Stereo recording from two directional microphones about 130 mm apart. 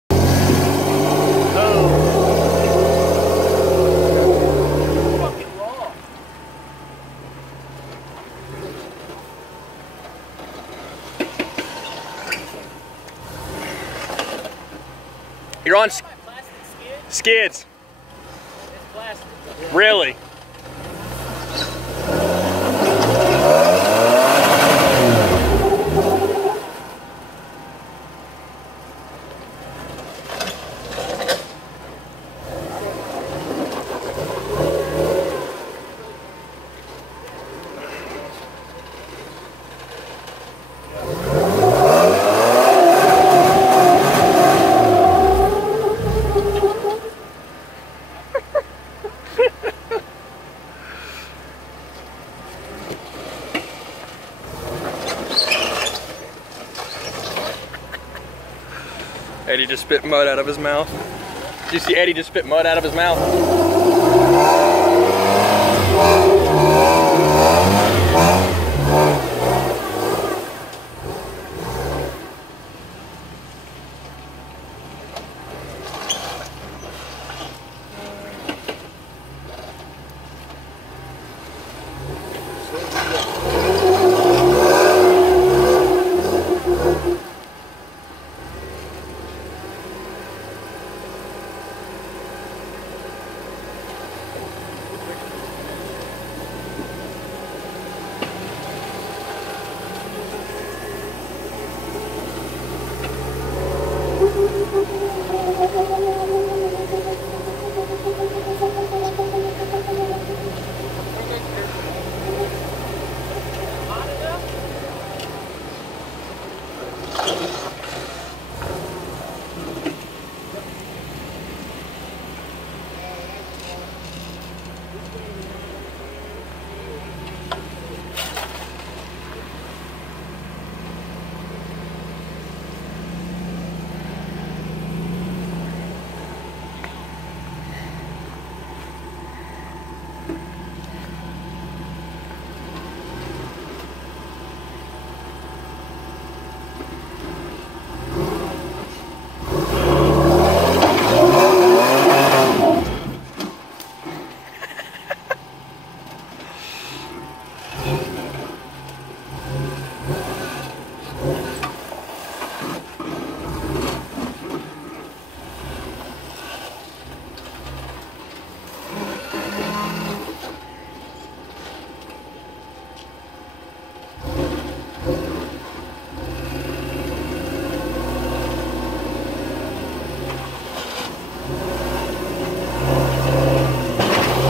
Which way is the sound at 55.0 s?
Centre (ahead or behind).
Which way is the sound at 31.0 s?
Centre (ahead or behind).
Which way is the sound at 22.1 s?
Centre (ahead or behind).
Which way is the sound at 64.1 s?
Centre (ahead or behind).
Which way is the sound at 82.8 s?
25° right (ahead or behind).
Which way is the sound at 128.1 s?
10° left (ahead or behind).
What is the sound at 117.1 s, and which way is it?
Boat, 5° left (ahead or behind).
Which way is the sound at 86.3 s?
20° right (ahead or behind).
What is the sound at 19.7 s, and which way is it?
Speech, centre (ahead or behind).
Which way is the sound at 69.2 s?
Centre (ahead or behind).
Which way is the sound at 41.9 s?
Centre (ahead or behind).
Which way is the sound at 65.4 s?
10° right (ahead or behind).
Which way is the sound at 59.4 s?
25° right (ahead or behind).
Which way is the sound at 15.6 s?
Centre (ahead or behind).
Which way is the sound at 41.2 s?
10° right (ahead or behind).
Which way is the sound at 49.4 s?
20° right (ahead or behind).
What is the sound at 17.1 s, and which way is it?
Speech, centre (ahead or behind).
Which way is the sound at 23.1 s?
Centre (ahead or behind).